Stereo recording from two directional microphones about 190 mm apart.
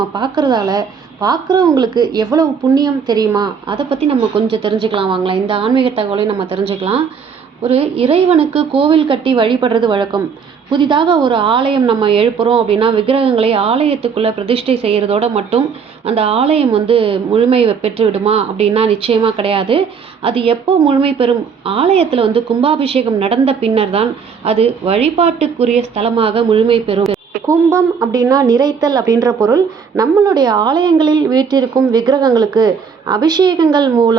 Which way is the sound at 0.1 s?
25° right (ahead or behind).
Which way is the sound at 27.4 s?
15° right (ahead or behind).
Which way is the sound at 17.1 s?
30° right (ahead or behind).